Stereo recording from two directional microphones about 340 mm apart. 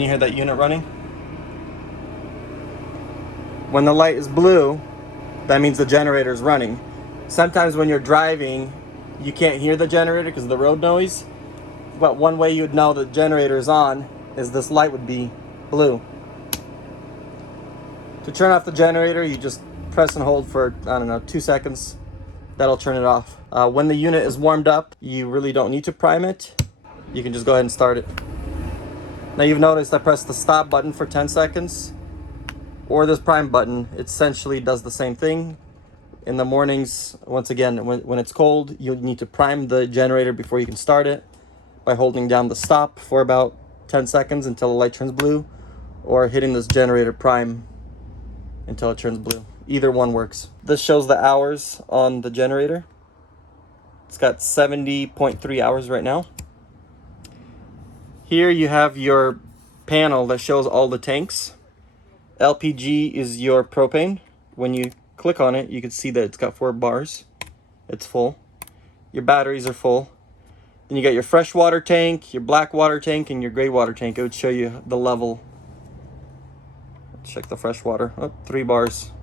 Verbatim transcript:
You hear that unit running? When the light is blue, that means the generator is running. Sometimes when you're driving, you can't hear the generator because of the road noise. But one way you'd know the generator is on is this light would be blue. To turn off the generator, you just press and hold for, I don't know, two seconds. That'll turn it off. Uh, when the unit is warmed up, you really don't need to prime it. You can just go ahead and start it. Now you've noticed I pressed the stop button for ten seconds, or this prime button. It essentially does the same thing. In the mornings, once again, when, when it's cold, you need to prime the generator before you can start it by holding down the stop for about ten seconds until the light turns blue, or hitting this generator prime until it turns blue. Either one works. This shows the hours on the generator. It's got seventy point three hours right now. Here you have your panel that shows all the tanks. L P G is your propane. When you click on it, you can see that it's got four bars. It's full. Your batteries are full. Then you got your freshwater tank, your black water tank, and your gray water tank. It would show you the level. Check the freshwater. Oh, three bars.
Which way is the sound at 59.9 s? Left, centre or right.
Centre.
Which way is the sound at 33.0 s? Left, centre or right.
Centre.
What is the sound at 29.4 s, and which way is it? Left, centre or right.
Speech, centre.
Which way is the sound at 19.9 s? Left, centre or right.
Centre.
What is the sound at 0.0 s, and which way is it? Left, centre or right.
Speech, centre.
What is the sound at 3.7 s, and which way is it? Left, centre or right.
A man's voice, centre.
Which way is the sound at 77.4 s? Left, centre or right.
Centre.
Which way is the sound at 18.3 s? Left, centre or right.
Centre.